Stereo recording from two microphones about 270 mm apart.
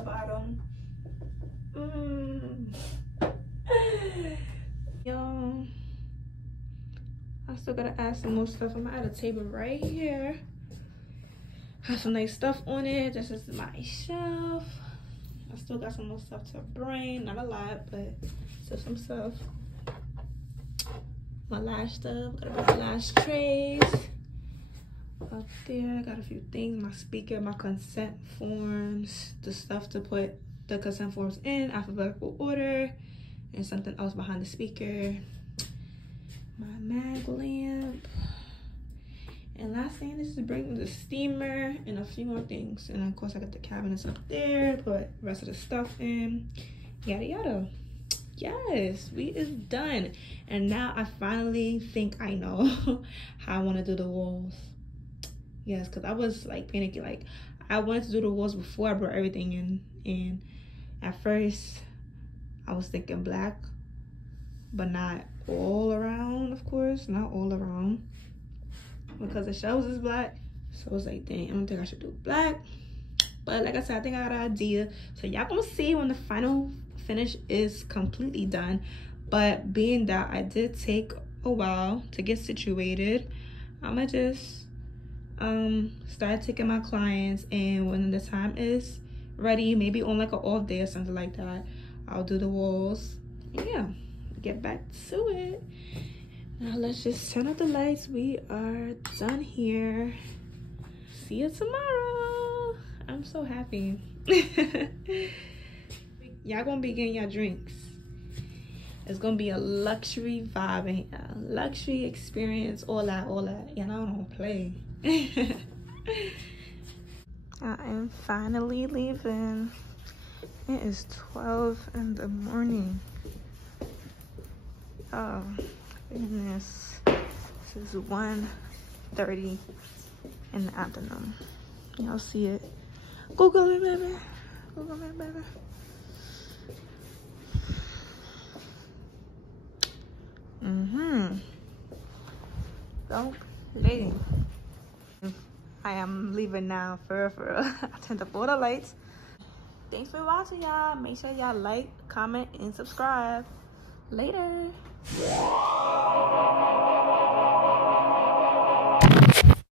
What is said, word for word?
bottom. Mm. Y'all, I still gotta add some more stuff. I'm gonna add a table right here. Have some nice stuff on it. This is my shelf. I still got some more stuff to bring. Not a lot, but still some stuff. My lash stuff. Gotta bring the lash trays. Up there, I got a few things. My speaker, my consent forms, the stuff to put the consent forms in alphabetical order, and something else behind the speaker. My mag lamp. And last thing, this is bringing the steamer and a few more things. And of course I got the cabinets up there, put the rest of the stuff in, yada yada. Yes, we is done. And now I finally think I know how I want to do the walls. Yes, because I was like panicking. Like I wanted to do the walls before I brought everything in. And at first I was thinking black, but not all around, of course, not all around. Because the shelves is black, so I was like, dang, I don't think I should do black. But like I said, I think I got an idea. So y'all gonna see when the final finish is completely done. But being that I did take a while to get situated, I'ma just um start taking my clients, and when the time is ready, maybe on like an off day or something like that, I'll do the walls. Yeah, get back to it. Now let's just turn off the lights. We are done here. See you tomorrow. I'm so happy. Y'all gonna be getting your drinks. It's gonna be a luxury vibe in here. Luxury experience, all that, all that. And I don't play. I am finally leaving. It is twelve in the morning. Oh. Goodness, this is one thirty in the afternoon. Y'all see it? Google me, baby. Google me, baby. Mm-hmm. So, lady, I am leaving now for for I turned up all the lights. Thanks for watching, y'all. Make sure y'all like, comment, and subscribe. Later.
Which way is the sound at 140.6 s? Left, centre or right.
Centre.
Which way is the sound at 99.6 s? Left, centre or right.
Centre.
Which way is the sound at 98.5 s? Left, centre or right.
Left.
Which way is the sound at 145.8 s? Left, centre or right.
Centre.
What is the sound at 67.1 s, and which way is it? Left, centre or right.
Speech, centre.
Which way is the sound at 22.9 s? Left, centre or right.
Centre.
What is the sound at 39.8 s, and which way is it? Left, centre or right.
A woman's voice, centre.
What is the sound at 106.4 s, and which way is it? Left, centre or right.
Speech, centre.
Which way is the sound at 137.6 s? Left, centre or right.
Centre.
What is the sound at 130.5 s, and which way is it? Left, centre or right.
A woman's voice, centre.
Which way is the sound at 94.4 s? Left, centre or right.
Centre.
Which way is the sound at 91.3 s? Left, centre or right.
Centre.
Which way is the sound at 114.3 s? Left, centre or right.
Centre.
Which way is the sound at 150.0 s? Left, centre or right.
Centre.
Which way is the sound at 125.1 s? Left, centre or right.
Centre.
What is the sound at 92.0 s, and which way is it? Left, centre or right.
Speech, centre.